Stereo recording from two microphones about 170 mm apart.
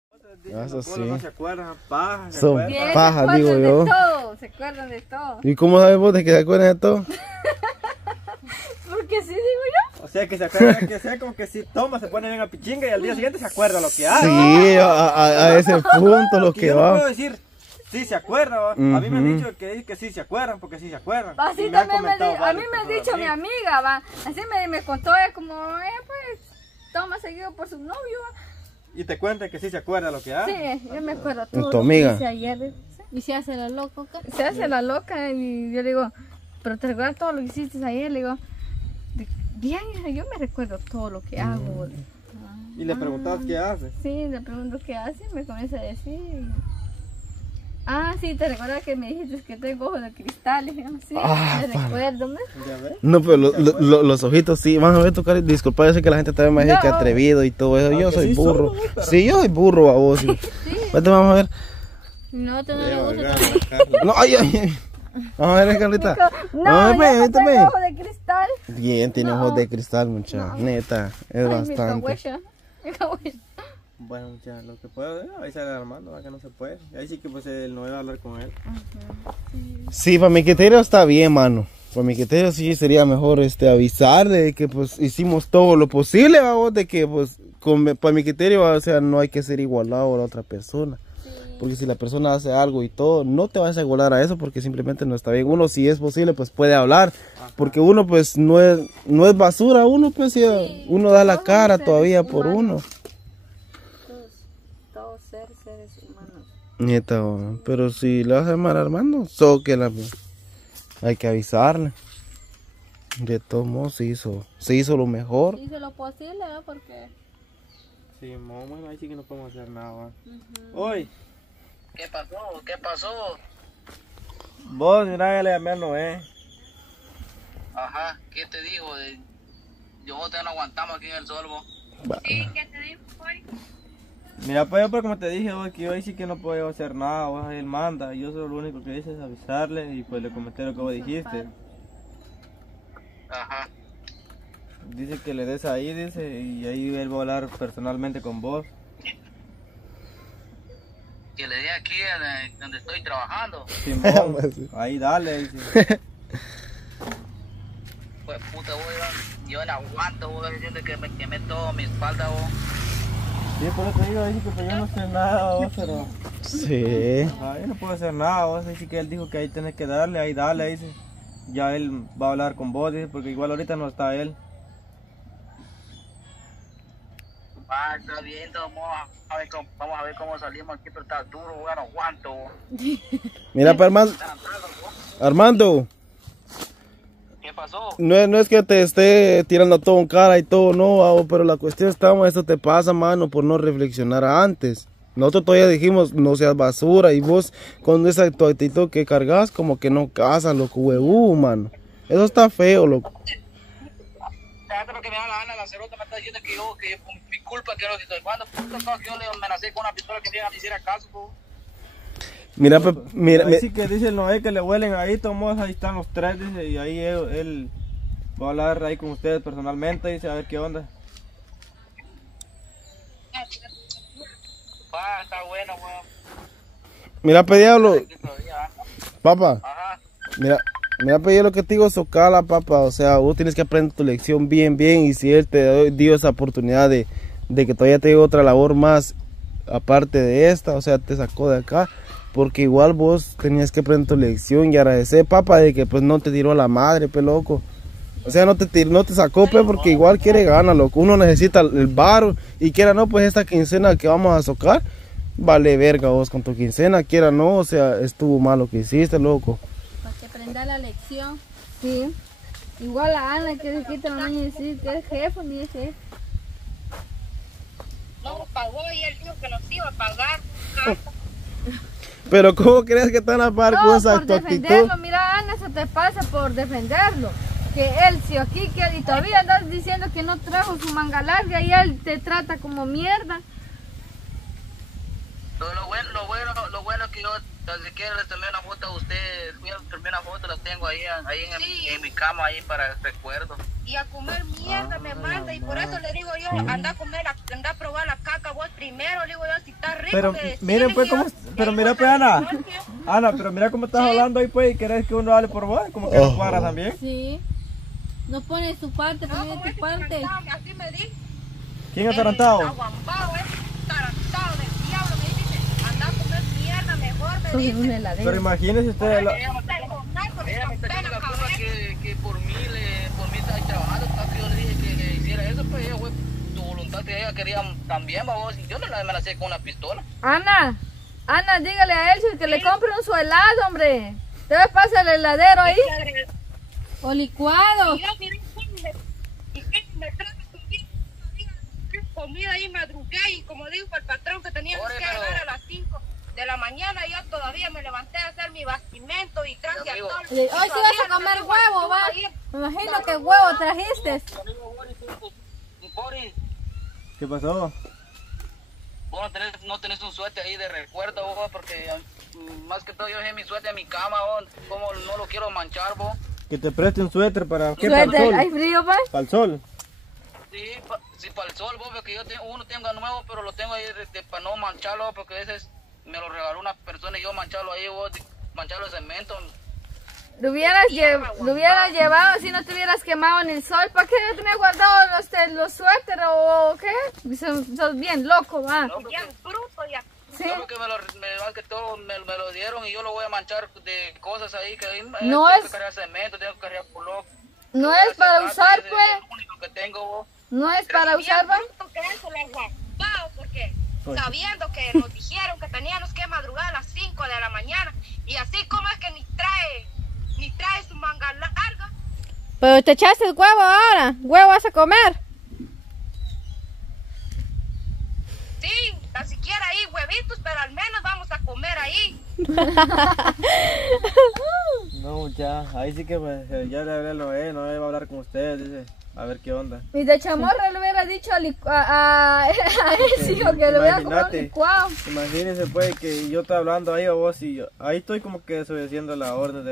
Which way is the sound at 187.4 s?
Centre (ahead or behind).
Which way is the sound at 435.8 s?
15° left (ahead or behind).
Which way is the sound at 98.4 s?
10° right (ahead or behind).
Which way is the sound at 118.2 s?
10° left (ahead or behind).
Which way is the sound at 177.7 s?
Centre (ahead or behind).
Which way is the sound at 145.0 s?
5° left (ahead or behind).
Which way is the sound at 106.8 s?
Centre (ahead or behind).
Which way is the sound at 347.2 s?
5° right (ahead or behind).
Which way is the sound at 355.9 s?
15° left (ahead or behind).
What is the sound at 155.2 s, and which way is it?
Speech, 10° right (ahead or behind).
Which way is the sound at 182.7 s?
20° right (ahead or behind).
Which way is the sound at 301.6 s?
20° left (ahead or behind).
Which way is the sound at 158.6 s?
15° right (ahead or behind).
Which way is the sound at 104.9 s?
10° right (ahead or behind).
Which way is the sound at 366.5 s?
25° left (ahead or behind).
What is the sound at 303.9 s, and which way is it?
Speech, 5° right (ahead or behind).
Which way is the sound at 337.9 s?
Centre (ahead or behind).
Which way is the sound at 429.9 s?
15° right (ahead or behind).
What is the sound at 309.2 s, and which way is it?
Speech, 20° right (ahead or behind).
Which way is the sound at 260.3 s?
25° right (ahead or behind).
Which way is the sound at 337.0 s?
30° right (ahead or behind).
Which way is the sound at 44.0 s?
5° right (ahead or behind).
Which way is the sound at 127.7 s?
10° right (ahead or behind).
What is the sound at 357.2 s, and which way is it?
Speech, 20° left (ahead or behind).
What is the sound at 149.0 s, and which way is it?
A man's voice, 5° right (ahead or behind).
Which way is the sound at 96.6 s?
10° left (ahead or behind).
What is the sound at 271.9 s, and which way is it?
A man's voice, centre (ahead or behind).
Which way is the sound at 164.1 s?
10° left (ahead or behind).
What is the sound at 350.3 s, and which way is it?
A woman's voice, 25° right (ahead or behind).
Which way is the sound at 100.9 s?
5° right (ahead or behind).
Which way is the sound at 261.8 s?
15° right (ahead or behind).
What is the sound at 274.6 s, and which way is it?
Speech, 5° right (ahead or behind).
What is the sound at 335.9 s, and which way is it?
Speech, 10° left (ahead or behind).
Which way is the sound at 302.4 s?
10° right (ahead or behind).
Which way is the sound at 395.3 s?
20° right (ahead or behind).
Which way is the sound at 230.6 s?
5° left (ahead or behind).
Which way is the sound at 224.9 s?
Centre (ahead or behind).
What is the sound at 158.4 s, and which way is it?
Speech, 20° right (ahead or behind).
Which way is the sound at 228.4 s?
5° right (ahead or behind).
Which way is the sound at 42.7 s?
20° left (ahead or behind).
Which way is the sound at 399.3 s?
Centre (ahead or behind).